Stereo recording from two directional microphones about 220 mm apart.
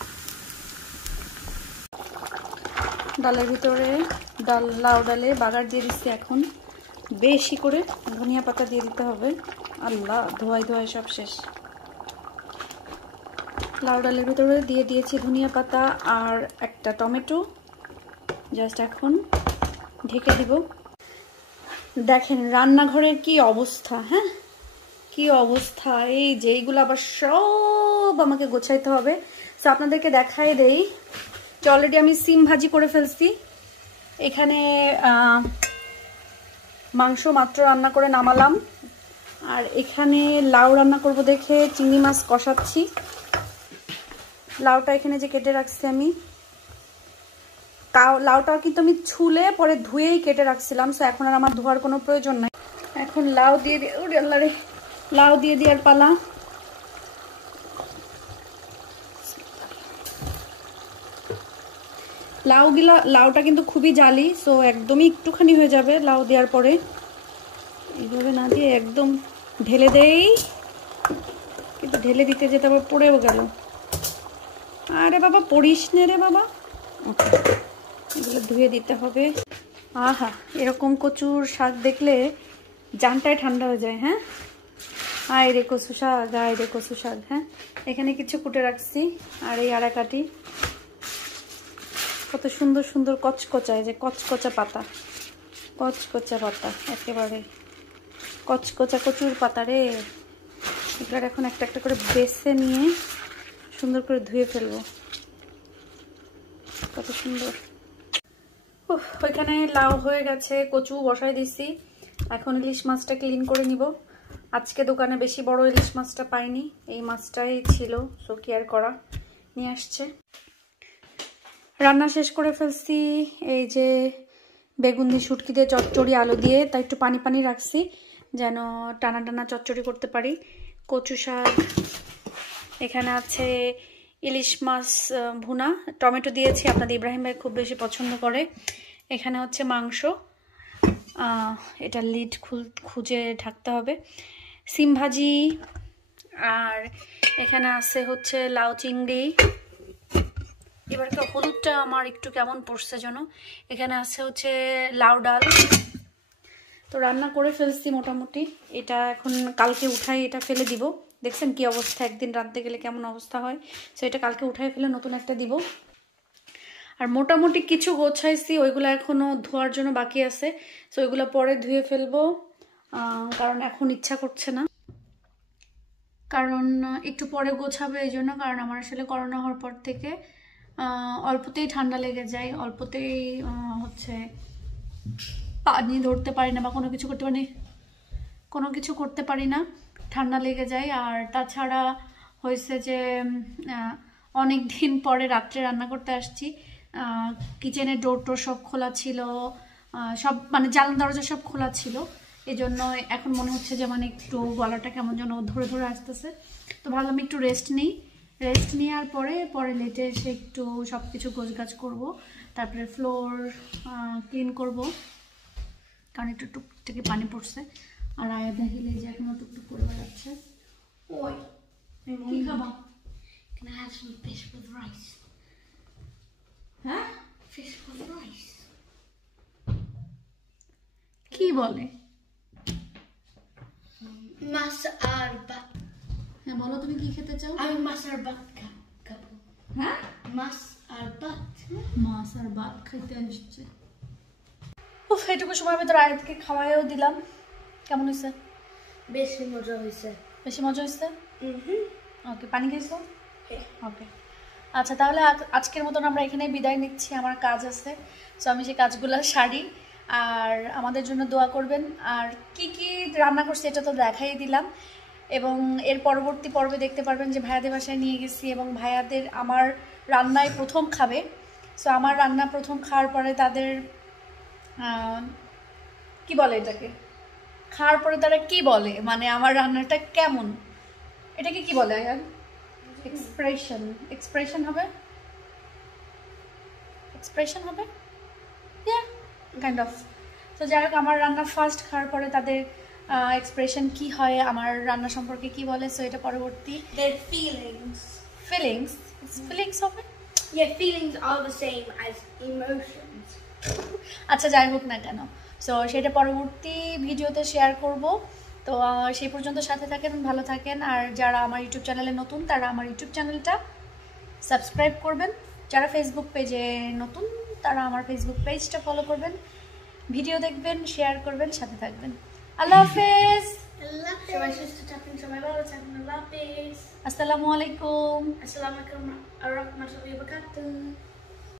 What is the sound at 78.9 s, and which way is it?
Speech, 35° left (ahead or behind).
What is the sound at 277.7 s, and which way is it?
A woman's voice, centre (ahead or behind).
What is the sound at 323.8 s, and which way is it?
A child's voice, 15° right (ahead or behind).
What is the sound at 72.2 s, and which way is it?
Speech, 35° left (ahead or behind).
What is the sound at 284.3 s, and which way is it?
A woman's voice, centre (ahead or behind).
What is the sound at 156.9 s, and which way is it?
Speech, 20° right (ahead or behind).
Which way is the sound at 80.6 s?
10° left (ahead or behind).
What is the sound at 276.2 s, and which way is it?
A woman's voice, 5° right (ahead or behind).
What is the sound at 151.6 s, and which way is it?
Speech, centre (ahead or behind).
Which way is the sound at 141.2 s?
10° right (ahead or behind).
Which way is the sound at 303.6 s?
Centre (ahead or behind).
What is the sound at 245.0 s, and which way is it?
A woman's voice, centre (ahead or behind).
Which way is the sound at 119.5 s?
15° left (ahead or behind).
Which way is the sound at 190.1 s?
5° right (ahead or behind).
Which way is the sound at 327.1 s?
5° left (ahead or behind).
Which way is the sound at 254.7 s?
Centre (ahead or behind).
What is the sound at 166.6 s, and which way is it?
A woman's voice, 5° right (ahead or behind).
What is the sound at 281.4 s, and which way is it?
A woman's voice, centre (ahead or behind).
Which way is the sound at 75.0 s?
35° left (ahead or behind).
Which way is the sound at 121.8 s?
10° right (ahead or behind).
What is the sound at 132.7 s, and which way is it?
A woman's voice, 10° right (ahead or behind).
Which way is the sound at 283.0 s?
5° right (ahead or behind).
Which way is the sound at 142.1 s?
10° right (ahead or behind).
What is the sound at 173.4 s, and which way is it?
Speech, 25° right (ahead or behind).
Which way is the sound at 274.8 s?
5° right (ahead or behind).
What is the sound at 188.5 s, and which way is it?
A woman's voice, 5° right (ahead or behind).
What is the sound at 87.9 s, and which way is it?
Speech, 10° left (ahead or behind).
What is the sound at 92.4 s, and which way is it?
Speech, 10° left (ahead or behind).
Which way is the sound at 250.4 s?
Centre (ahead or behind).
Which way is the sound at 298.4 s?
Centre (ahead or behind).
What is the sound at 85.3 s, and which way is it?
Speech, 10° left (ahead or behind).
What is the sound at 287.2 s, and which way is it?
A woman's voice, centre (ahead or behind).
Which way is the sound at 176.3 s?
5° right (ahead or behind).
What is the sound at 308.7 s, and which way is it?
A woman's voice, centre (ahead or behind).